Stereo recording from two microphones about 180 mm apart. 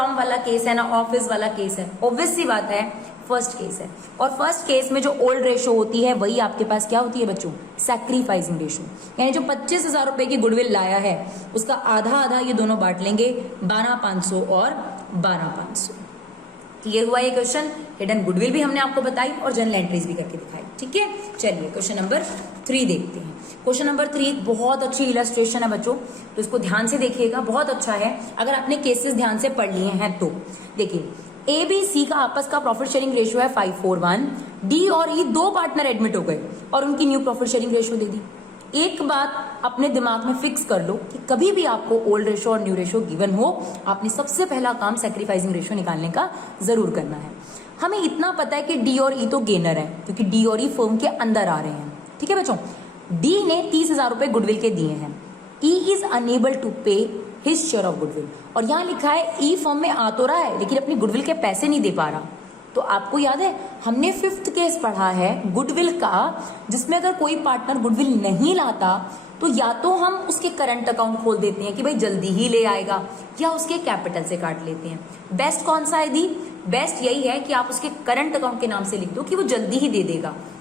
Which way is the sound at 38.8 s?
20° right (ahead or behind).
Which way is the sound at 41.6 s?
15° right (ahead or behind).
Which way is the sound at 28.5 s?
50° right (ahead or behind).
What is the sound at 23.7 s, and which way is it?
A woman's voice, 45° right (ahead or behind).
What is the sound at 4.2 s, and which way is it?
A woman's voice, 10° right (ahead or behind).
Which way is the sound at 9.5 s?
60° right (ahead or behind).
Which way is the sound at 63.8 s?
45° right (ahead or behind).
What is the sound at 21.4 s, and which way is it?
A woman's voice, 40° right (ahead or behind).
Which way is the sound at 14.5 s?
40° right (ahead or behind).